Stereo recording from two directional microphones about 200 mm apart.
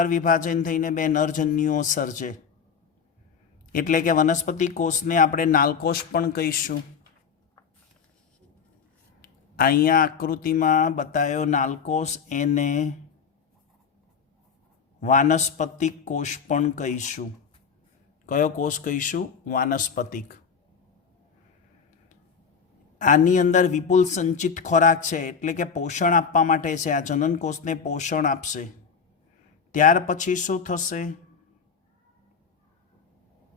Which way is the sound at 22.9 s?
40° left (ahead or behind).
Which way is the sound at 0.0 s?
40° left (ahead or behind).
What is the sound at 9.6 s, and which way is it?
Speech, 45° left (ahead or behind).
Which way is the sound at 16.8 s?
35° left (ahead or behind).